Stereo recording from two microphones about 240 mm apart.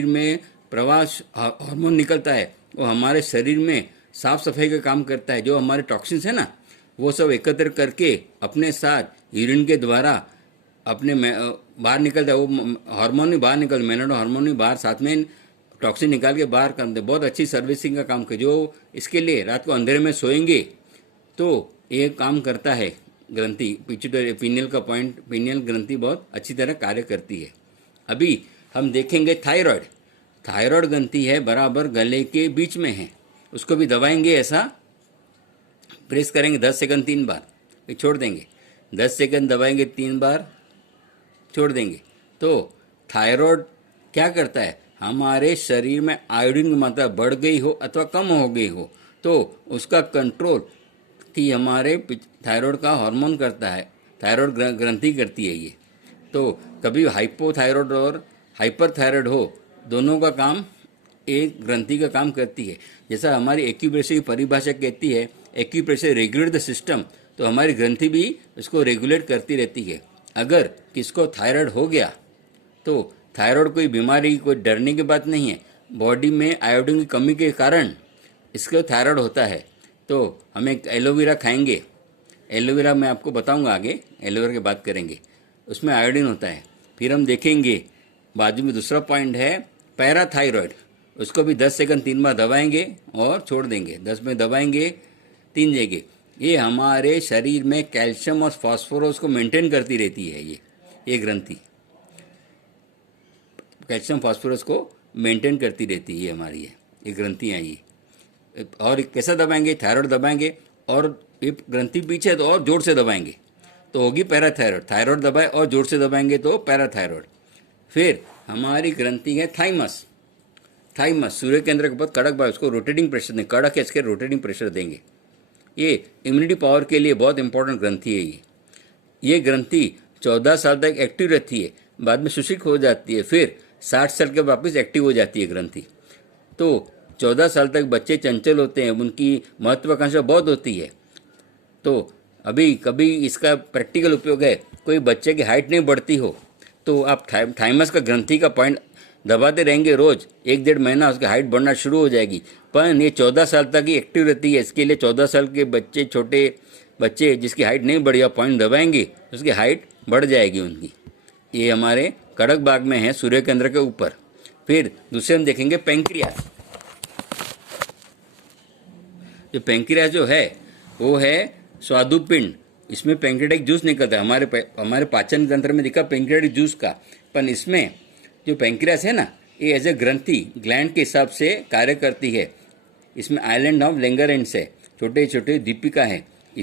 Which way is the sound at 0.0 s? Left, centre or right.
Left.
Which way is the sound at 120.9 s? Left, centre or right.
Left.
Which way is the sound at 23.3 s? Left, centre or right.
Left.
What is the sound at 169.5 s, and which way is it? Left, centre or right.
A man's voice, left.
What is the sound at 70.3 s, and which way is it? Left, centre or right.
A man's voice, left.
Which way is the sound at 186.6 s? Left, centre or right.
Left.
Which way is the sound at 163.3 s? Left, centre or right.
Left.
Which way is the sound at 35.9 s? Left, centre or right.
Left.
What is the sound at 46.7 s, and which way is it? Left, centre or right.
Speech, left.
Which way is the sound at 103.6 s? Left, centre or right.
Left.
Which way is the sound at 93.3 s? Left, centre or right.
Left.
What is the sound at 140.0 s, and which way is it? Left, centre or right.
A man's voice, left.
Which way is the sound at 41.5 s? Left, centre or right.
Left.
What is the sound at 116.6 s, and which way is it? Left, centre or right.
Speech, left.